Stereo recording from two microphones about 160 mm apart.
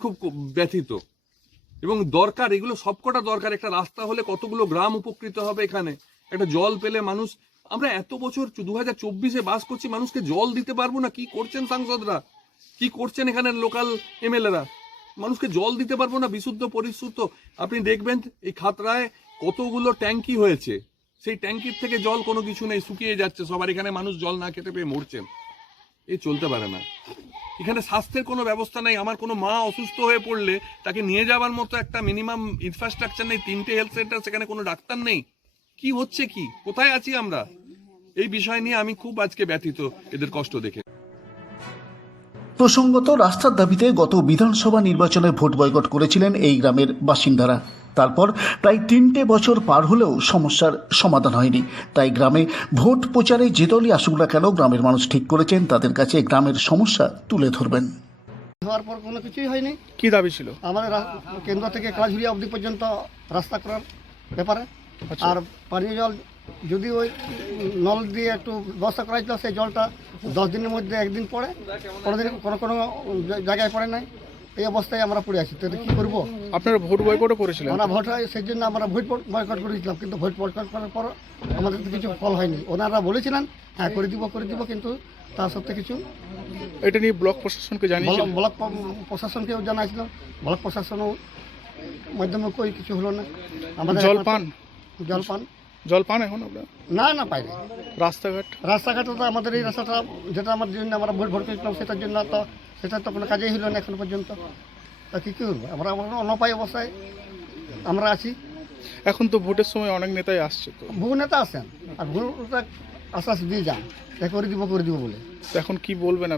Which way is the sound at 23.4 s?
10° right (ahead or behind).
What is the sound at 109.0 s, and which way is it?
Speech, 10° right (ahead or behind).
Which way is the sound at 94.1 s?
10° right (ahead or behind).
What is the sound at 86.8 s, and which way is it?
A man's voice, 10° right (ahead or behind).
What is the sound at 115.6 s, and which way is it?
Speech, 5° right (ahead or behind).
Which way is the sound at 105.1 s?
20° right (ahead or behind).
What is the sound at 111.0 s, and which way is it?
A man's voice, 20° right (ahead or behind).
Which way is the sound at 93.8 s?
20° right (ahead or behind).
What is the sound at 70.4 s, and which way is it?
A man's voice, 20° right (ahead or behind).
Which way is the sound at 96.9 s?
20° right (ahead or behind).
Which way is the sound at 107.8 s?
20° right (ahead or behind).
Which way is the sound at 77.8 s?
20° right (ahead or behind).